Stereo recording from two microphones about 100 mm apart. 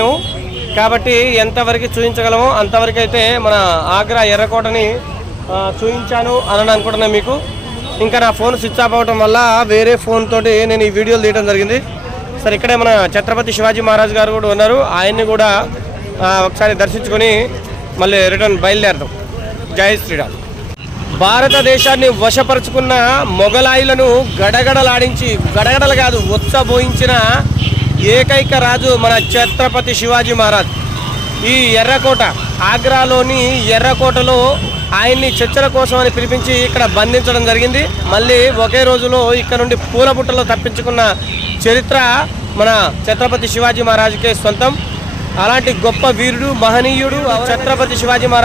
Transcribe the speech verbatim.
కాబట్టి ఎంతవరకు చూపించగలమో అంతవరకు అయితే మన ఆగ్రా ఎర్రకోటని చూపించాను అని అనుకుంటున్నాను మీకు. ఇంకా నా ఫోన్ స్విచ్ ఆఫ్ అవడం వల్ల వేరే ఫోన్ తోటి నేను ఈ వీడియోలు తీయడం జరిగింది. సరే, ఇక్కడే మన ఛత్రపతి శివాజీ మహారాజ్ గారు కూడా ఉన్నారు. ఆయన్ని కూడా ఒకసారి దర్శించుకొని మళ్ళీ రిటర్న్ బయలుదేరదాం. జై శ్రీరామ్. భారతదేశాన్ని వశపరుచుకున్న మొఘలాయులను గడగడలాడించి, గడగడలు కాదు ఉచ్చబోయించిన ఏకైక రాజు మన ఛత్రపతి శివాజీ మహారాజ్. ఈ ఎర్రకోట, ఆగ్రాలోని ఎర్రకోటలో ఆయన్ని చర్చల కోసం అని పిలిపించి ఇక్కడ బంధించడం జరిగింది. మళ్ళీ ఒకే రోజులో ఇక్కడ నుండి పూల బుట్టలో తప్పించుకున్న చరిత్ర మన ఛత్రపతి శివాజీ మహారాజుకే సొంతం. అలాంటి గొప్ప వీరుడు, మహనీయుడు ఛత్రపతి శివాజీ మహారాజ్.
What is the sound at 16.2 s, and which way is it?
Speech, 5° left (ahead or behind).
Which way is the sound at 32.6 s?
15° left (ahead or behind).